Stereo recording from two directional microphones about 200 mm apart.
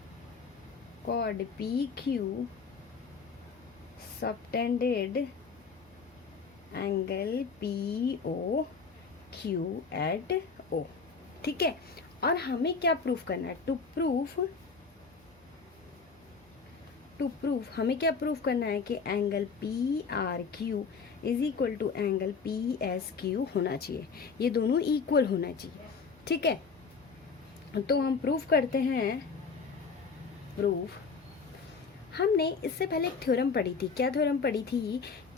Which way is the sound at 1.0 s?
55° left (ahead or behind).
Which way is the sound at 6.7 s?
55° left (ahead or behind).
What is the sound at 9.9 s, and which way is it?
Speech, 55° left (ahead or behind).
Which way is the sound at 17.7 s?
55° left (ahead or behind).